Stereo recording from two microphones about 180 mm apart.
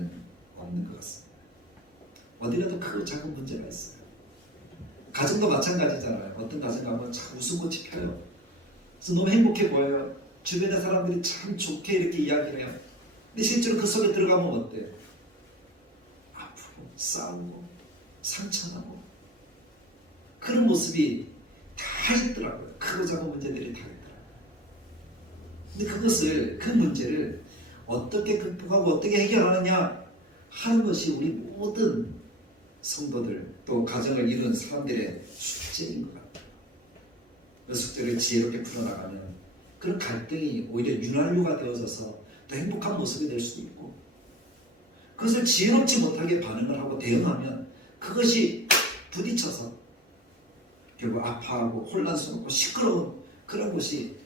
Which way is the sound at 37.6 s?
55° right (ahead or behind).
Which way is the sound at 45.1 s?
55° right (ahead or behind).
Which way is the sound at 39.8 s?
55° right (ahead or behind).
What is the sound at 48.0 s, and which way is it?
A man's voice, 55° right (ahead or behind).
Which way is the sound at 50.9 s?
55° right (ahead or behind).